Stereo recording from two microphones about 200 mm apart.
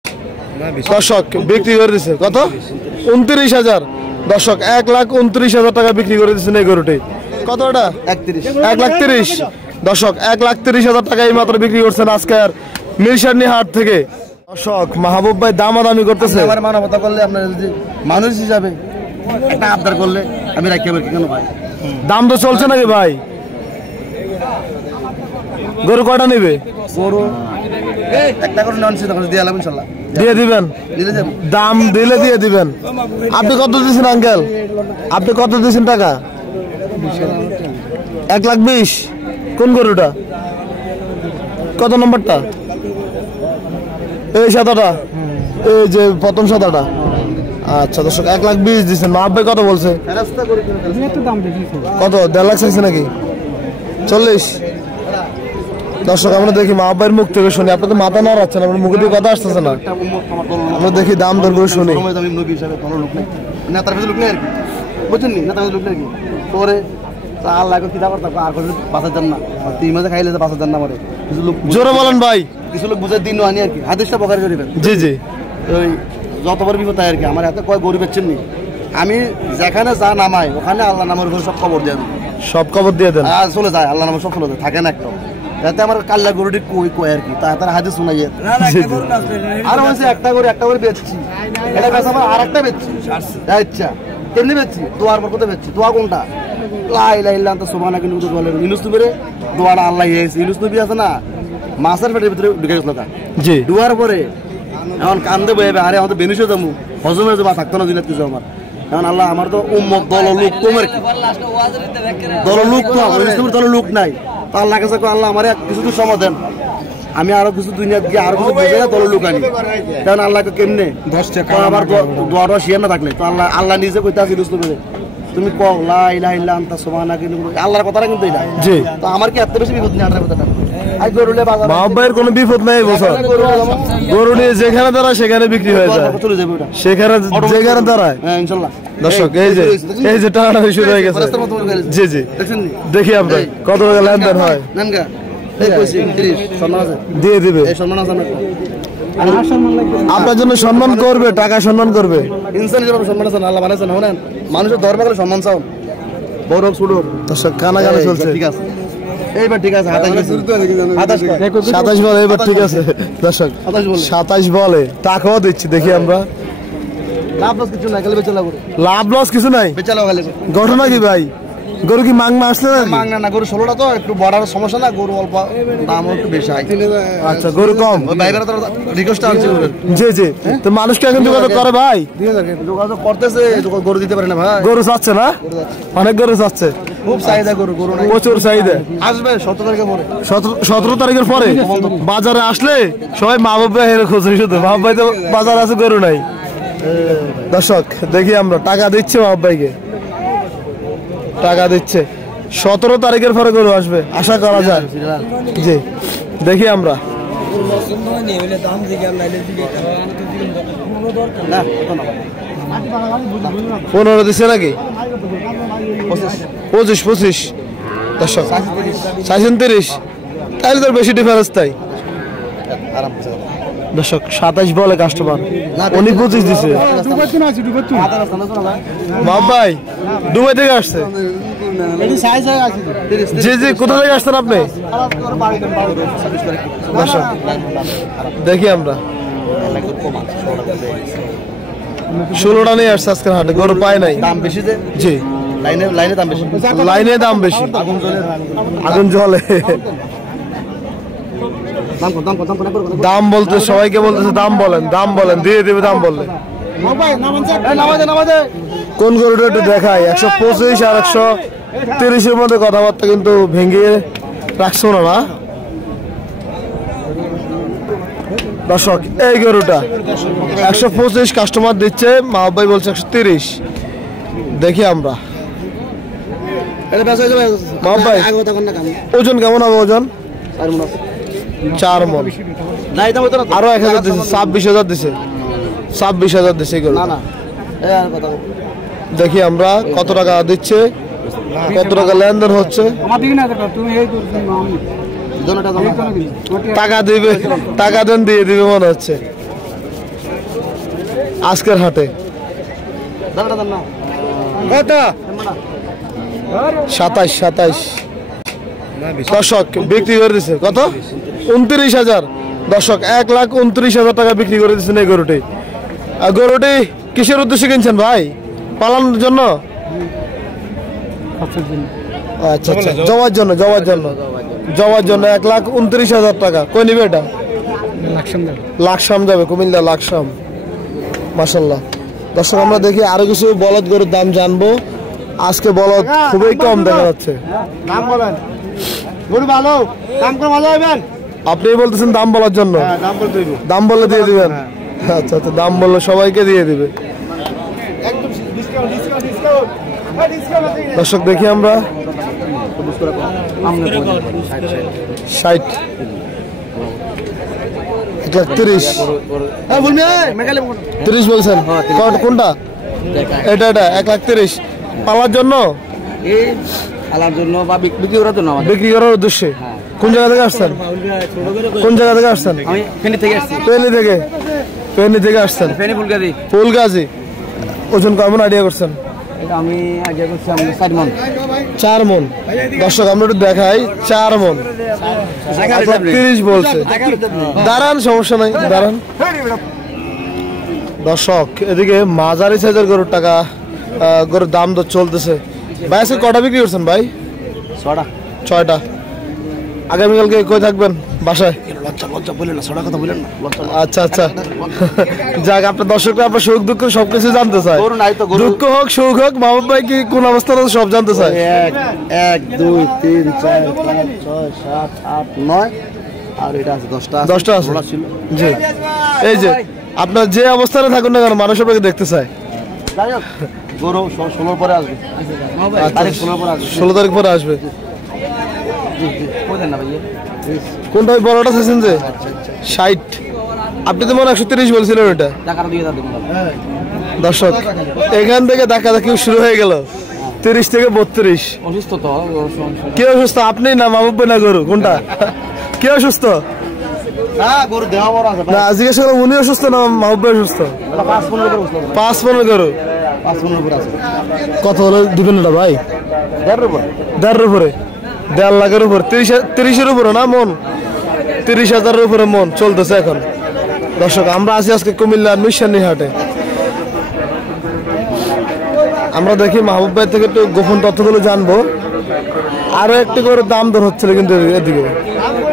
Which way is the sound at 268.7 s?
10° left (ahead or behind).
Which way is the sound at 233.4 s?
5° right (ahead or behind).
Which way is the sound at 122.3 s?
10° right (ahead or behind).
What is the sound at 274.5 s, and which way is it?
Speech, centre (ahead or behind).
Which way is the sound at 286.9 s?
20° left (ahead or behind).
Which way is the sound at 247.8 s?
10° right (ahead or behind).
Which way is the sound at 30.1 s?
10° left (ahead or behind).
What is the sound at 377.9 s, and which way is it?
A man's voice, 15° left (ahead or behind).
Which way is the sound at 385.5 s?
45° right (ahead or behind).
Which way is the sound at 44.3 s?
15° left (ahead or behind).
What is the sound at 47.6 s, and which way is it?
A man's voice, 20° left (ahead or behind).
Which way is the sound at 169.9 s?
Centre (ahead or behind).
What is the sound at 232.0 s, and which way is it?
Speech, 35° right (ahead or behind).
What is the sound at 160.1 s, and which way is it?
A man's voice, 25° right (ahead or behind).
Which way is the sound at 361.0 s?
25° left (ahead or behind).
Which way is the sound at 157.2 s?
15° left (ahead or behind).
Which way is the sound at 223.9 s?
5° left (ahead or behind).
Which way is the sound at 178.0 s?
Centre (ahead or behind).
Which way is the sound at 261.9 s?
10° left (ahead or behind).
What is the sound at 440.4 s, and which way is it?
A man's voice, 10° left (ahead or behind).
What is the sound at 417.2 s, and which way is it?
Speech, 5° left (ahead or behind).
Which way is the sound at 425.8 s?
5° left (ahead or behind).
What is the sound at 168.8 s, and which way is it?
A man's voice, 10° left (ahead or behind).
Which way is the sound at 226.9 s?
45° right (ahead or behind).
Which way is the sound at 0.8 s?
Centre (ahead or behind).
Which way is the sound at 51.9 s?
15° left (ahead or behind).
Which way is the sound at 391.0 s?
5° left (ahead or behind).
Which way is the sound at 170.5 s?
15° left (ahead or behind).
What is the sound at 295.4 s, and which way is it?
A man's voice, 25° left (ahead or behind).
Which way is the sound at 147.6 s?
15° right (ahead or behind).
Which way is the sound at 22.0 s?
10° left (ahead or behind).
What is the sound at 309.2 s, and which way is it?
A man's voice, centre (ahead or behind).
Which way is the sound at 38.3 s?
15° left (ahead or behind).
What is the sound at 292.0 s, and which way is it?
A man's voice, 5° left (ahead or behind).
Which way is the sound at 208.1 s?
50° left (ahead or behind).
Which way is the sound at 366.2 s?
55° left (ahead or behind).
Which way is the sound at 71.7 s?
Centre (ahead or behind).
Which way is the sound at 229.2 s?
Centre (ahead or behind).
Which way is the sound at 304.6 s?
55° right (ahead or behind).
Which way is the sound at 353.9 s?
50° right (ahead or behind).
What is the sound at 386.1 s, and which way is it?
Speech, 10° left (ahead or behind).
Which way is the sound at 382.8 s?
20° left (ahead or behind).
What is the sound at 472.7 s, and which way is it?
A man's voice, 10° left (ahead or behind).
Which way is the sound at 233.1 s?
15° left (ahead or behind).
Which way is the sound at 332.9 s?
15° left (ahead or behind).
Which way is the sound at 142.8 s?
5° left (ahead or behind).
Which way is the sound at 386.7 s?
45° right (ahead or behind).